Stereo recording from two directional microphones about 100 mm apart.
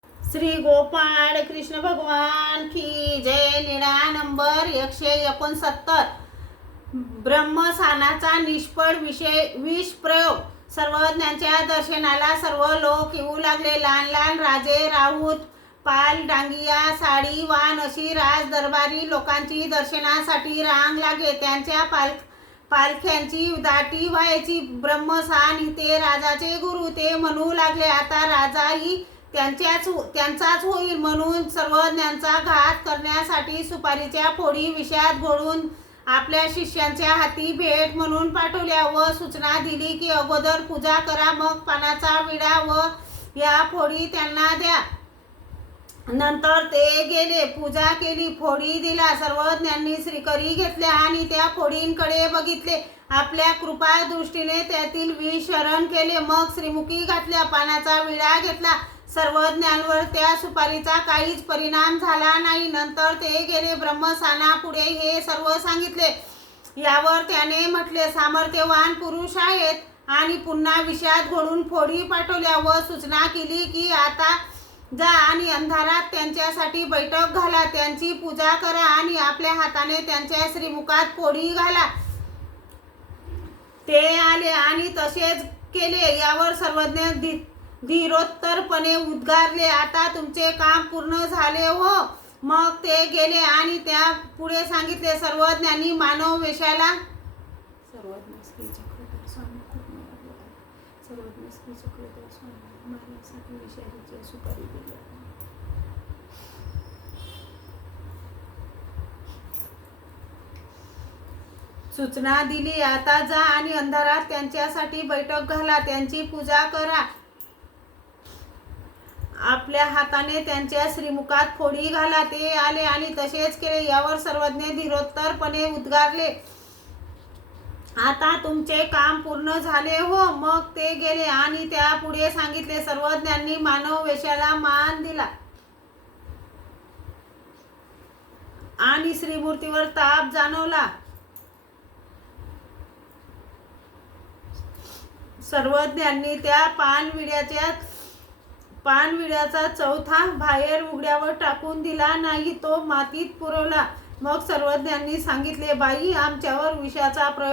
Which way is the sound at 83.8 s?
35° right (ahead or behind).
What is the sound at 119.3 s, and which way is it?
A woman's voice, 30° right (ahead or behind).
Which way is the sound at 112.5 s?
35° right (ahead or behind).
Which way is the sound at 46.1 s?
35° right (ahead or behind).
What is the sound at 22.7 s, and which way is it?
A woman's voice, 35° right (ahead or behind).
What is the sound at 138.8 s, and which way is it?
A woman's voice, 35° right (ahead or behind).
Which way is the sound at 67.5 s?
35° right (ahead or behind).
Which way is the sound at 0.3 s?
30° right (ahead or behind).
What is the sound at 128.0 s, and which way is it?
A woman's voice, 30° right (ahead or behind).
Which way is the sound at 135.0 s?
40° right (ahead or behind).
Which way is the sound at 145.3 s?
35° right (ahead or behind).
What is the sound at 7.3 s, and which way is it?
A woman's voice, 40° right (ahead or behind).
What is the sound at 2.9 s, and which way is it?
A woman's voice, 35° right (ahead or behind).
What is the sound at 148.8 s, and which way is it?
A woman's voice, 30° right (ahead or behind).